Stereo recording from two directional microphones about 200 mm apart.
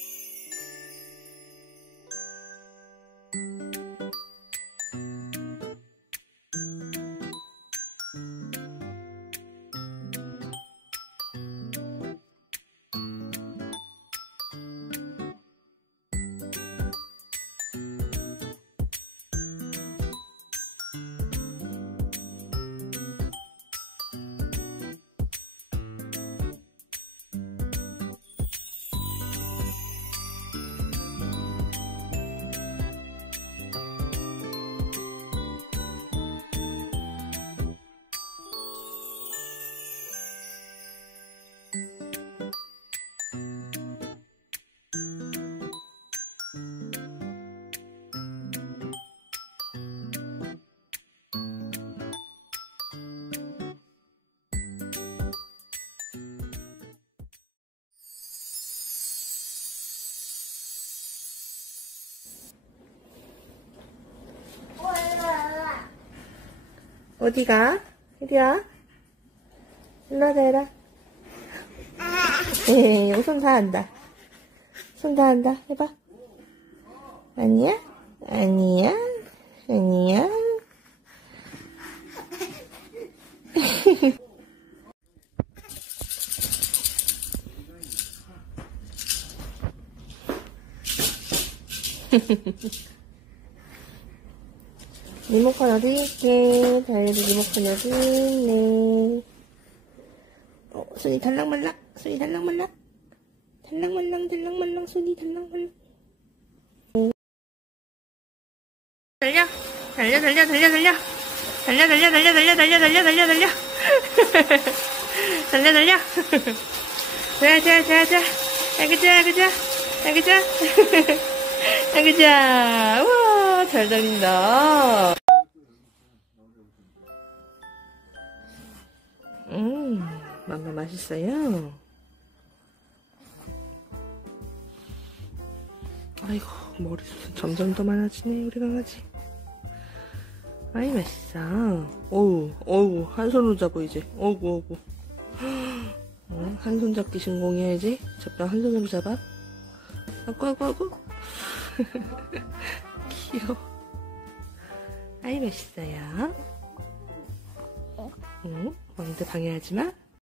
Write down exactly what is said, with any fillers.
어디가? 이리와. 일로 대라. 예, 손 다 한다. 손 다 한다. 해봐. 아니야? 아니야? 아니야? 리모컨 어디 있게? 다이어리 리모컨 여기 있네. 어, 손이 달랑말랑, 손이 달랑말랑. 달랑말랑, 달랑말랑, 손이 달랑말랑. 달려, 달려, 달려, 달려, 달려. 달려, 달려, 달려, 달려, 달려, 달려, 달려, 달려. 달려, 달려. 자, 자, 자, 자. 아그자, 아그자, 아그자. 아그자. 우와, 잘 달린다. 음, 맘마 맛있어요. 아이고, 머리숱은 점점 더 많아지네, 우리 강아지. 아이, 맛있어. 어우, 어우, 한 손으로 잡아, 이제. 어구, 어구. 어, 한 손 잡기 신공해야지. 잡다 한 손으로 잡아. 아구, 아구, 아구. 귀여워. 아이, 맛있어요. 응? 왕들 방해하지 마.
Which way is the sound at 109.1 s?
Centre (ahead or behind).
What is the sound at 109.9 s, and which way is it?
A man's voice, centre (ahead or behind).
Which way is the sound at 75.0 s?
20° right (ahead or behind).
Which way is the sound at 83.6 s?
25° right (ahead or behind).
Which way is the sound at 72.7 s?
20° right (ahead or behind).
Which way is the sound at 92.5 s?
20° right (ahead or behind).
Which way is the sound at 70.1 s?
15° right (ahead or behind).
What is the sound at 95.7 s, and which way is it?
Speech, 20° right (ahead or behind).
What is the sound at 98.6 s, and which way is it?
Speech, 20° right (ahead or behind).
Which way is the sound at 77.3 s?
20° right (ahead or behind).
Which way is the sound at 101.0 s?
20° right (ahead or behind).